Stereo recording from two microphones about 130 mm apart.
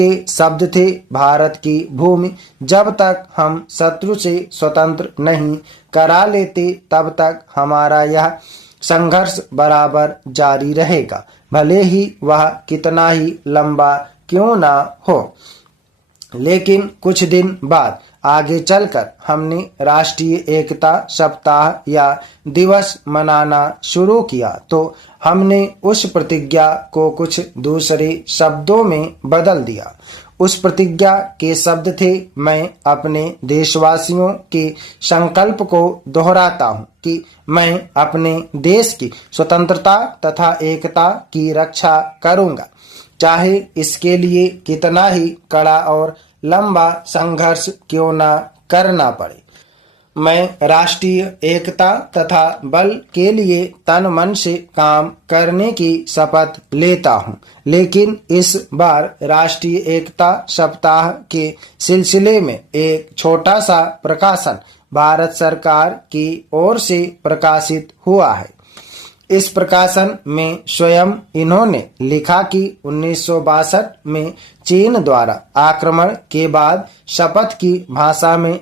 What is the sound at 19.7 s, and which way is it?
Speech, 40° right (ahead or behind).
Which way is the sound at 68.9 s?
25° right (ahead or behind).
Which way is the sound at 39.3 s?
30° right (ahead or behind).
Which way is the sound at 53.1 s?
40° right (ahead or behind).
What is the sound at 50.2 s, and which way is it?
Speech, 50° right (ahead or behind).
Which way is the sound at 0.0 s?
30° right (ahead or behind).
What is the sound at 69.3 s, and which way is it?
Speech, 35° right (ahead or behind).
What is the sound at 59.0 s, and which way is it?
Speech, 45° right (ahead or behind).